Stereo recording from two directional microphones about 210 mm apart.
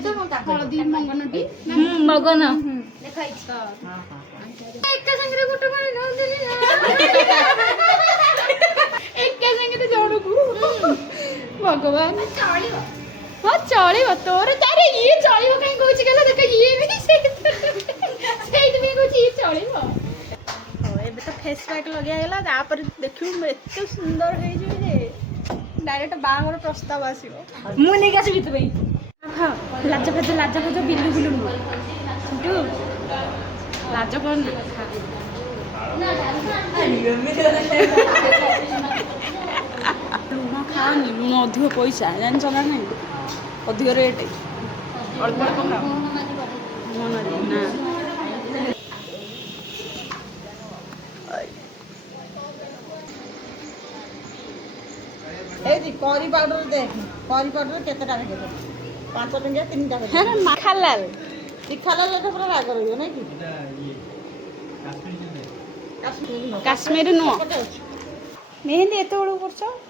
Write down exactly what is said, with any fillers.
बघ ना एका संगरे कुठं एका संगरे जणକୁ भगवान हाँ चलिव तोर तारे ये चलिव कहीं कहूँ कहला देख ये भी से चलिव एबे तो फेस पैक लगे तापर देखियो एते सुंदर है जे डायरेक्ट बाहागर प्रस्ताव आसीबो मु नै गासी बित भाई हां लाज फज लाज फज बिल्लू बिल्लू नु छुटू लाज कोन लुण खाओनी लुण अधिक पैसा जान चला नहीं अधिक रेट अल्प अल्प खाओ मन ना ए जी करी पाउडर देख करी पाउडर केते टाका के पाँच टंका तीन टाका अरे खालाल तीखालाल एटा पूरा राग रहियो नै कि काश्मीर काश्मीर नो मेहंदी एते बड़ करछ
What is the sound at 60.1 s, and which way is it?
Speech, 20° right (ahead or behind).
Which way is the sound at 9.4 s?
30° left (ahead or behind).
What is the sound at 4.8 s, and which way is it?
Music, 10° left (ahead or behind).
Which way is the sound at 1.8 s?
5° right (ahead or behind).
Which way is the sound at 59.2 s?
35° right (ahead or behind).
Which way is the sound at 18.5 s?
35° left (ahead or behind).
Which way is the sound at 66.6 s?
Centre (ahead or behind).